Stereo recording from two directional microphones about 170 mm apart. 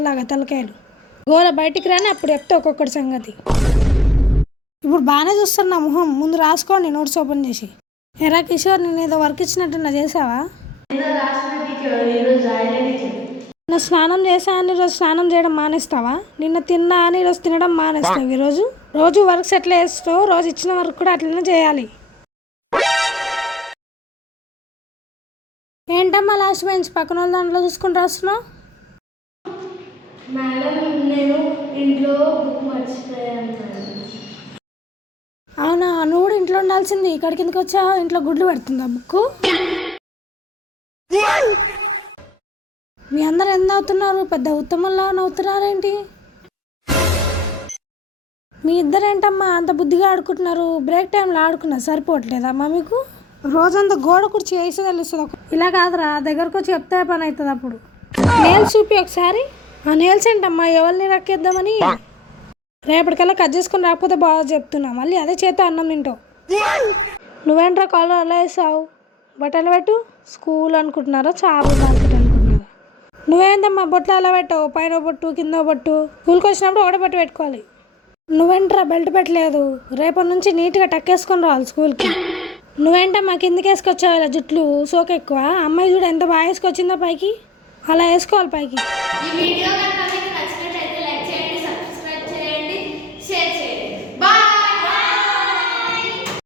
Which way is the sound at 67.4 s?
45° left (ahead or behind).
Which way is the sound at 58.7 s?
30° left (ahead or behind).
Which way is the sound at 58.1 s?
Centre (ahead or behind).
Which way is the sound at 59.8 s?
45° left (ahead or behind).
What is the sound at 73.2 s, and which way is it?
A woman's voice, 35° left (ahead or behind).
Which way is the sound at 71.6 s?
Centre (ahead or behind).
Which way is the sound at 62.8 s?
40° left (ahead or behind).